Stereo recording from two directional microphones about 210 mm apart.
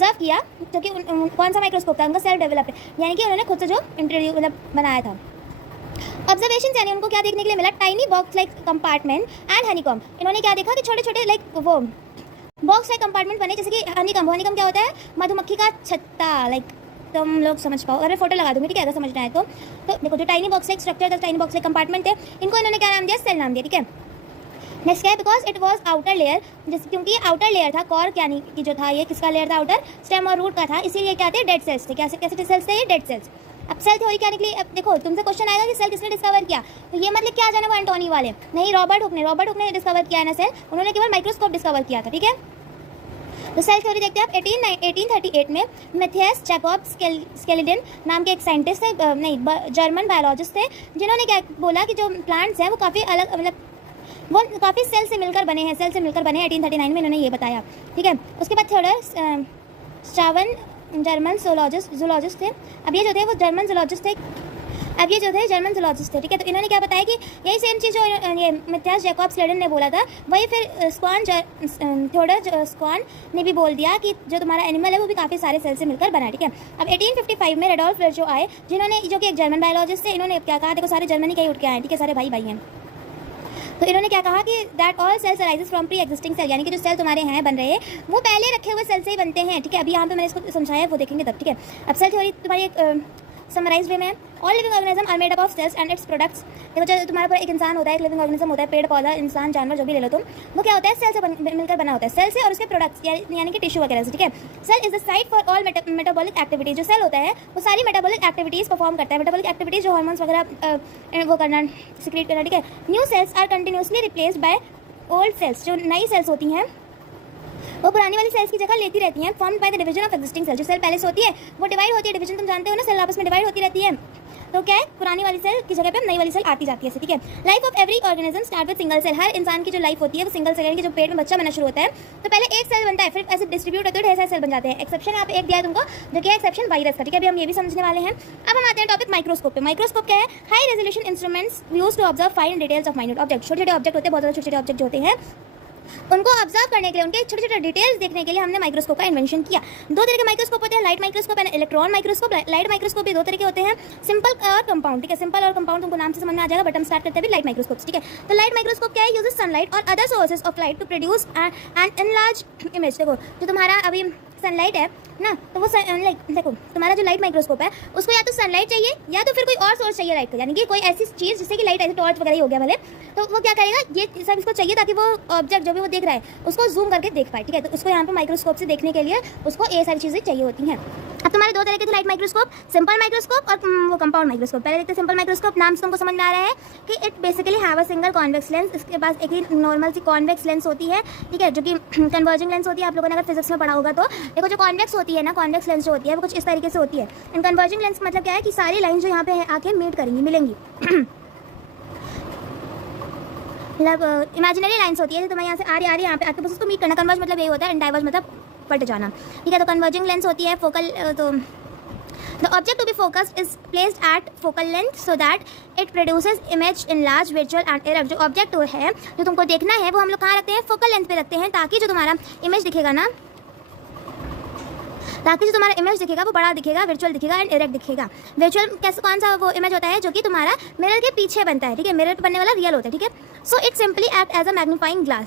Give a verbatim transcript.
Observe किया क्योंकि उन, कौन सा माइक्रोस्कोप था, उनका सेल्फ डेवलप्ड, यानी कि उन्होंने खुद से जो इंट्रोड्यूस मतलब बनाया था। ऑब्जर्वेशन यानी उनको क्या देखने के लिए मिला, tiny box like compartment and honeycomb. इन्होंने क्या देखा कि छोटे छोटे लाइक वो बॉक्स लाइक कंपार्टमेंट बने, जैसे कि हनीकॉम। हनीकॉम क्या होता है, मधुमक्खी का छत्ता, लाइक तुम लोग समझ पाओ, अगर मैं फोटो लगा दूंगी ठीक है, अगर समझना है तो तो देखो जो टाइनी बॉक्स लाइक स्ट्रक्चर था, टाइनी बॉक्स लाइक कंपार्टमेंट थे, इनको इन्होंने क्या नाम दिया, सेल नाम दिया। ठीक है, नेक्स्ट क्या है, because it was outer layer, जैसे क्योंकि ये आउटर लेयर था, कॉर्क यानी कि जो था ये किसका लेयर था, आउटर स्टेम और रूट का था, इसीलिए क्या थे, डेड सेल्स थे। कैसे कैसे सेल्स थे ये, डेड सेल्स। अब सेल थ्योरी क्या निकली, अब देखो तुमसे क्वेश्चन आएगा कि सेल किसने डिस्कवर किया, तो ये मतलब क्या जाना वो एंटोनी वाले, नहीं रॉबर्ट हुक ने, रॉबर्ट हुक ने डिस्कवर किया है ना सेल, उन्होंने केवल माइक्रोस्कोप डिस्कवर किया था। ठीक है, तो सेल थ्योरी देखते हैं आप। एटीन थर्टी एट में मैथियस जैकब स्केलिडन नाम के एक साइंटिस्ट थे, नहीं जर्मन बायोलॉजिस्ट थे, जिन्होंने क्या बोला कि जो प्लांट्स हैं वो काफ़ी अलग मतलब वो काफ़ी सेल से मिलकर बने हैं, सेल से मिलकर बने हैं। एटीन थर्टी नाइन में इन्होंने ये बताया। ठीक है, उसके बाद थियोडर स्ट्रावन जर्मन जोलॉजिस्ट जूलॉजिस्ट थे। अब ये जो थे वो जर्मन जूलॉजिस्ट थे अब ये जो थे जर्मन जूलॉजिस्ट थे। ठीक है, तो इन्होंने क्या बताया कि यही सेम चीज़ जो ये मैथियस जैकब स्केलिडन ने बोला था, वही फिर स्क्वान थियोडर स्क्वान ने भी बोल दिया कि जो तुम्हारा एनिमल है वो भी काफ़ी सारे सेल से मिलकर बना है। ठीक है, अब एटीन फिफ्टी फाइव में रेडोल्फ वर्चो आए, जिन्होंने जो कि एक जर्मन बायोलॉजिस्ट थे, इन्होंने क्या कहा, देखो सारे जर्मनी के ही उठ के आए। ठीक है, सारे भाई भाई हैं, तो इन्होंने क्या कहा कि that all sales arises from pre existing cell, यानी कि जो सेल तुम्हारे हैं बन रहे हैं वो पहले रखे हुए सेल से ही बनते हैं। ठीक है, अभी यहाँ पे मैंने इसको समझाया, वो देखेंगे तब। ठीक है, अब सेल थ्योरी तुम्हारी एक समराइज वे में है। All living organism are made up of sales and its products. देखो जो तुम्हारे पर एक इंसान होता है, एक लिविंग ऑर्गेनिज्म होता है, पेड़ पौधा इंसान जानवर जो भी ले लो तुम, वो क्या होता है, सेल से बन, मिलकर बना होता है, सेल से और उसके प्रोडक्ट्स यानी कि टिश्यू वगैरह से। ठीक है, cell is the site for all metabolic activities. जो सेल होता है वो सारी मेटाबॉलिक एक्टिविटीज़ परफॉर्म करता है, मेटाबॉलिक एक्टिविटीज़ जो हार्मोन्स वगैरह वो करना, सिक्रेट करना। ठीक है, new sales are continuously replaced by old sales. जो नई सेल्स होती हैं वो पुरानी वाली सेल्स की जगह लेती रहती हैं, formed by the division of existing cell. जो सेल पहले से होती है वो डिवाइड होती है, डिवीजन तुम जानते हो ना, सेल आपस में डिवाइड होती रहती है, तो क्या है, पुरानी वाली सेल की जगह पे नई वाली सेल आती जाती है। ठीक है, life of every organism start with single cell. हर इंसान की जो लाइफ होती है वो सिंगल सेल, यानी कि जो पेट में बच्चा बनना शुरू होता है तो पहले एक सेल बनता है, फिर ऐसे डिस्ट्रीब्यूट होते हैं, ढेर सारे सेल बन जाते हैं। एक्सेप्शन यहाँ पे एक दिया है तुमको, जो कि है एक्सेप्शन वायरस का। ठीक है, अभी हम ये भी समझने वाले हैं। अब हम आते हैं टॉपिक माइक्रोस्कोप पे। माइक्रोस्कोप क्या है, high resolution instruments used to observe fine details of minute object. छोटे छोटे ऑब्जेक्ट होते हैं, बहुत ज़्यादा छोटे छोटे ऑब्जेक्ट होते हैं, उनको ऑब्जर्व करने के लिए, उनके छोटे छोटे डिटेल्स देखने के लिए हमने माइक्रोस्कोप का इन्वेंशन किया। दो तरह के माइक्रोस्कोप होते हैं, light microscope and electron microscope. Light microscope भी दो तरह के होते हैं, सिंपल और कंपाउंड। ठीक है, सिंपल और कंपाउंड तुमको नाम से समझ में आ जाएगा, बट हम स्टार्ट करते हैं लाइट माइक्रोस्कोप। ठीक है, तो लाइट माइक्रोस्कोप क्या है, यूजेस सनलाइट और other sources of light to produce an enlarge image. देखो जो तुम्हारा अभी सनलाइट है ना, तो वो लाइक देखो तुम्हारा जो लाइट माइक्रोस्कोप है उसको या तो सनलाइट चाहिए या तो फिर कोई और सोर्स चाहिए लाइट का, यानी कि कोई ऐसी चीज़ जिससे कि लाइट ऐसे टॉर्च वगैरह ही हो गया भले, तो वो क्या करेगा, ये सब इसको चाहिए ताकि वो ऑब्जेक्ट जो भी वो देख रहा है उसको जूम करके देख पाए। ठीक है, तो उसको यहाँ पे माइक्रोस्कोप से देखने के लिए उसको ये सारी चीज़ें चाहिए होती हैं। अब तुम्हारे दो तरह के थे लाइट माइक्रोस्कोप, सिंपल माइक्रोस्कोप और वो कंपाउंड माइक्रोस्कोप। पहले देखते हैं सिंपल माइक्रोस्कोप। नाम से तुमको समझ में आ रहा है कि it basically have a single convex lens. इसके पास एक ही नॉर्मल सी कॉन्वेक्स लेंस होती है। ठीक है, जो कि कन्वर्जिंग लेंस होती है। आप लोगों ने अगर फिजिक्स में पढ़ा होगा तो देखो जो कॉन्वेक्स होती है ना, कॉन्वेक्स लेंस जो होती है वो कुछ इस तरीके से होती है। इन कन्वर्जिंग लेंस मतलब क्या है कि सारी लाइन जो यहाँ पे आके मीट करेंगी, मिलेंगी, मतलब इमेजिनरी लाइन्स होती है, तो मैं यहाँ से आ रही आ रही यहाँ पे आके बस उसको मीट करना। कन्वर्ज मतलब यही होता है, डाइवर्ज मतलब पलट जाना। ठीक है, तो कन्वर्जिंग लेंस होती है। फोकल तो The object to be focused is placed at focal length so that it produces image in large visual and erect। जो ऑब्जेक्ट है जो तुमको देखना है वो हम लोग कहाँ रखते हैं, फोकल लेंथ पे रखते हैं, ताकि जो तुम्हारा इमेज दिखेगा ना, ताकि जो तुम्हारा इमेज दिखेगा वो बड़ा दिखेगा, वर्चुअल दिखेगा एंड इरेक्ट दिखेगा। वर्चुअल कैसे, कौन सा वो इमेज होता है जो कि तुम्हारा मिरर के पीछे बनता है। ठीक है, मिरर बनने वाला रियल होता है। ठीक है, so it simply act as a magnifying glass.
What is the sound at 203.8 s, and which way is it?
A woman's voice, 50° right (ahead or behind).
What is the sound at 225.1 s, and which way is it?
A woman's voice, 50° right (ahead or behind).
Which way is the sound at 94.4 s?
45° right (ahead or behind).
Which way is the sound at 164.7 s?
45° right (ahead or behind).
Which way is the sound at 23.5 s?
40° right (ahead or behind).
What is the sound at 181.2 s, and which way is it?
A woman's voice, 50° right (ahead or behind).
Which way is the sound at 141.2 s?
45° right (ahead or behind).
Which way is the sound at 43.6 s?
30° right (ahead or behind).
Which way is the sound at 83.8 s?
40° right (ahead or behind).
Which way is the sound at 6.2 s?
30° right (ahead or behind).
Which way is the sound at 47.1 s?
35° right (ahead or behind).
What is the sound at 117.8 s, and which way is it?
A woman's voice, 45° right (ahead or behind).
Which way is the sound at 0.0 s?
30° right (ahead or behind).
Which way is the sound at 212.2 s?
50° right (ahead or behind).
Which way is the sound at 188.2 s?
50° right (ahead or behind).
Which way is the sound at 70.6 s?
40° right (ahead or behind).